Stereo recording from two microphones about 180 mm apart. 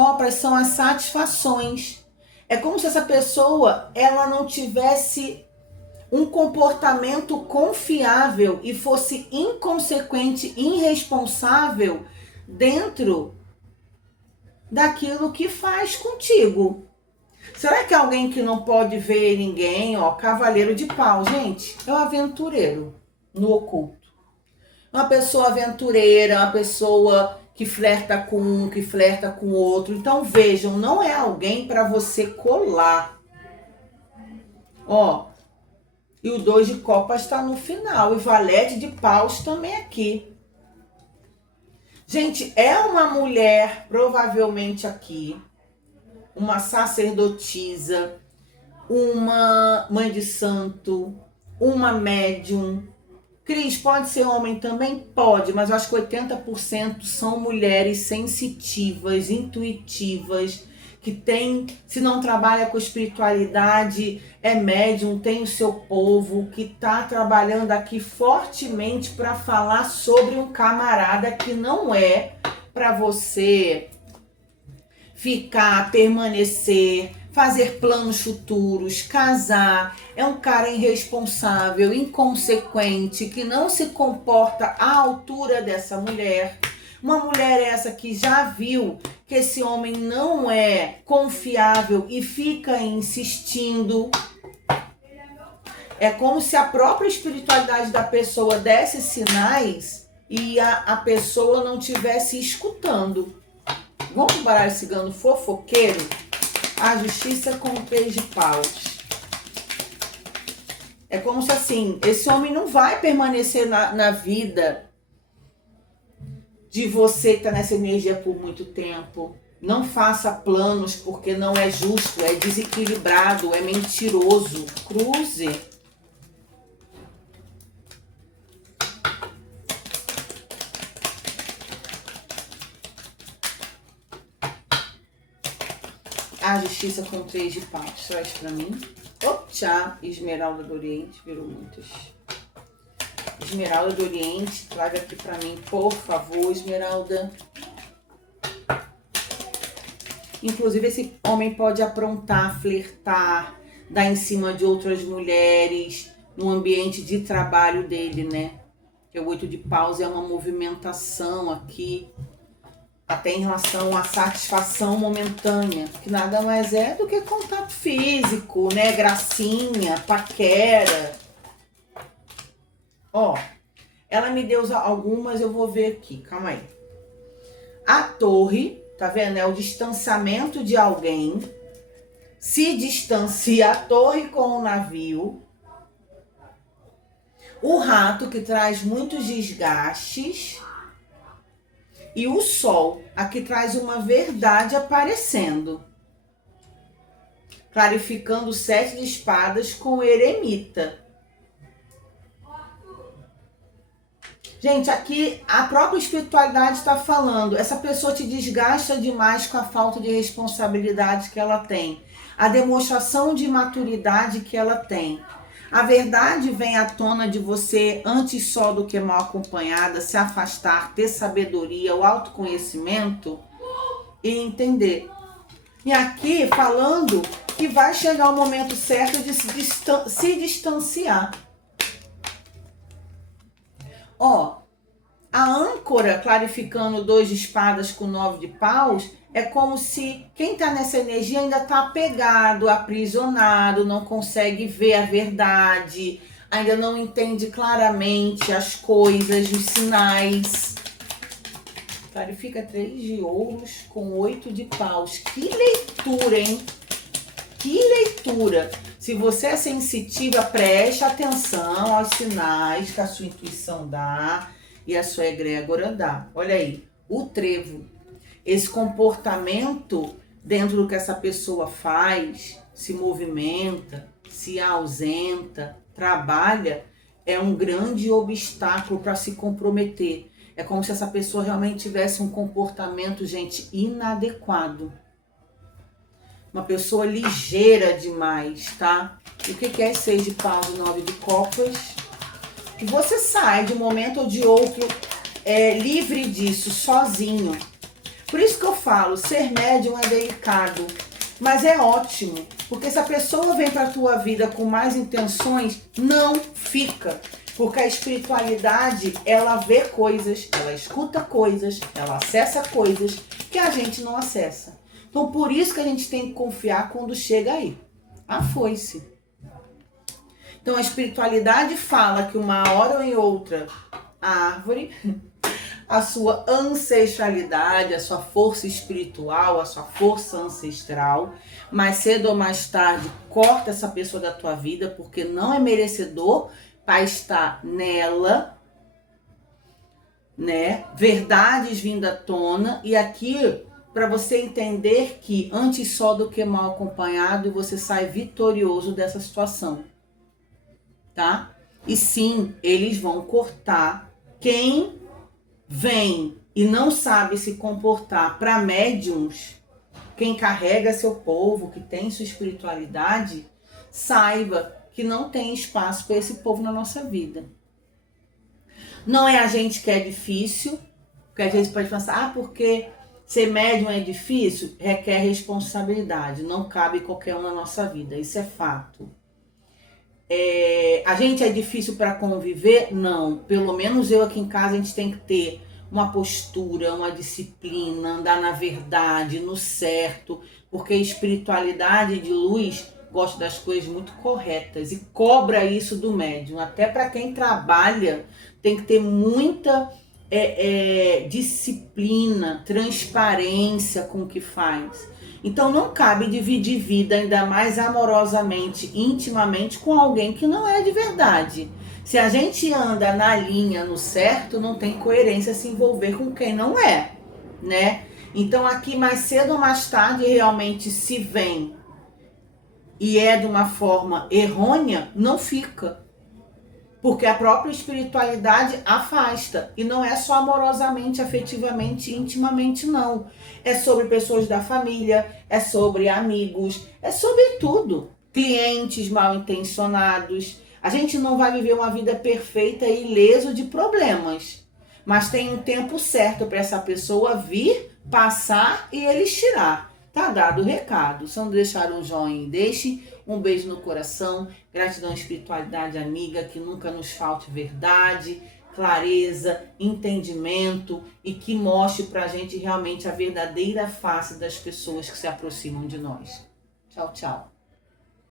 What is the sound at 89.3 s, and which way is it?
A woman's voice, 55° left (ahead or behind).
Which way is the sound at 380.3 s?
45° left (ahead or behind).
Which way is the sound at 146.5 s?
55° left (ahead or behind).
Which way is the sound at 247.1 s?
55° left (ahead or behind).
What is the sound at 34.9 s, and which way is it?
Speech, 60° left (ahead or behind).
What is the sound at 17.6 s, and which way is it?
A woman's voice, 60° left (ahead or behind).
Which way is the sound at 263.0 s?
45° left (ahead or behind).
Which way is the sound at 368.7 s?
45° left (ahead or behind).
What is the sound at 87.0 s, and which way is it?
A woman's voice, 60° left (ahead or behind).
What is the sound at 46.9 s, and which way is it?
Speech, 55° left (ahead or behind).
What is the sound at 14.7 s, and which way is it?
Speech, 45° left (ahead or behind).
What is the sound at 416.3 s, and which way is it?
A woman's voice, 50° left (ahead or behind).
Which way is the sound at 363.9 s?
55° left (ahead or behind).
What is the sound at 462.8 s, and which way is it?
Speech, 50° left (ahead or behind).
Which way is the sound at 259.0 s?
60° left (ahead or behind).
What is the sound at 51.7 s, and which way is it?
Speech, 55° left (ahead or behind).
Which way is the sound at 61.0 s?
50° left (ahead or behind).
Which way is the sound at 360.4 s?
65° left (ahead or behind).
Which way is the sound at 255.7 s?
30° left (ahead or behind).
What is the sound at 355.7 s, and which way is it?
A woman's voice, 50° left (ahead or behind).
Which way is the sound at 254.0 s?
30° left (ahead or behind).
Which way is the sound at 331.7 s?
55° left (ahead or behind).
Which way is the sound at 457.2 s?
45° left (ahead or behind).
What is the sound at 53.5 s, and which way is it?
Speech, 50° left (ahead or behind).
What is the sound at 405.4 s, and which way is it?
A woman's voice, 45° left (ahead or behind).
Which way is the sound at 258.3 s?
35° left (ahead or behind).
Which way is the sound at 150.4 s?
55° left (ahead or behind).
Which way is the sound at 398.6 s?
45° left (ahead or behind).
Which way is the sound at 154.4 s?
45° left (ahead or behind).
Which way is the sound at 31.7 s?
60° left (ahead or behind).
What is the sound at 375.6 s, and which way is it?
Speech, 45° left (ahead or behind).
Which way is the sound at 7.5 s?
45° left (ahead or behind).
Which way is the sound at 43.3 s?
55° left (ahead or behind).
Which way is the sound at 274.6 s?
55° left (ahead or behind).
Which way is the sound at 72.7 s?
55° left (ahead or behind).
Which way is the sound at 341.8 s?
50° left (ahead or behind).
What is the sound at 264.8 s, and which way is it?
Speech, 60° left (ahead or behind).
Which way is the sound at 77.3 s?
55° left (ahead or behind).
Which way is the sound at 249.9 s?
60° left (ahead or behind).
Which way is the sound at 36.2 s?
55° left (ahead or behind).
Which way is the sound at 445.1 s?
50° left (ahead or behind).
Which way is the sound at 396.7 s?
60° left (ahead or behind).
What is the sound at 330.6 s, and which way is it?
Speech, 45° left (ahead or behind).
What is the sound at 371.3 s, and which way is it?
A woman's voice, 60° left (ahead or behind).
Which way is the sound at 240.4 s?
55° left (ahead or behind).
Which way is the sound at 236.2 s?
55° left (ahead or behind).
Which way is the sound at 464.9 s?
50° left (ahead or behind).